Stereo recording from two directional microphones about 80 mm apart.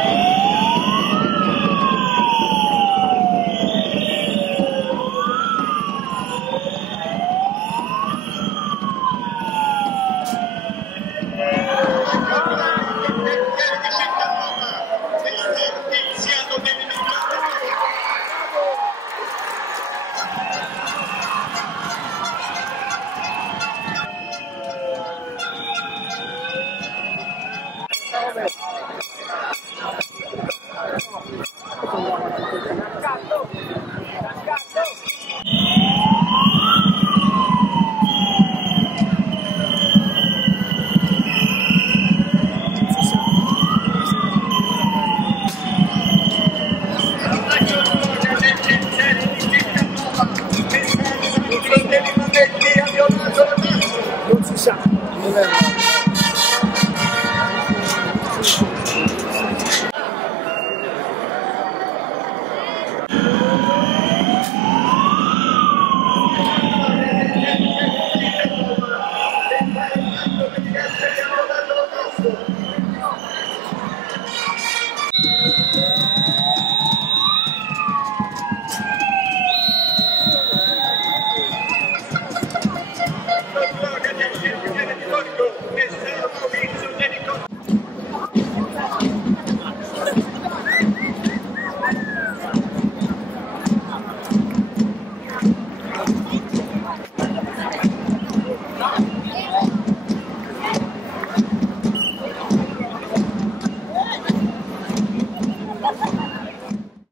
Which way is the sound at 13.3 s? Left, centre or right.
Centre.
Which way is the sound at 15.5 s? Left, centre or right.
Centre.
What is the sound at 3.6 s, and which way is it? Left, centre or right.
Music, centre.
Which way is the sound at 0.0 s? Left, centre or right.
Centre.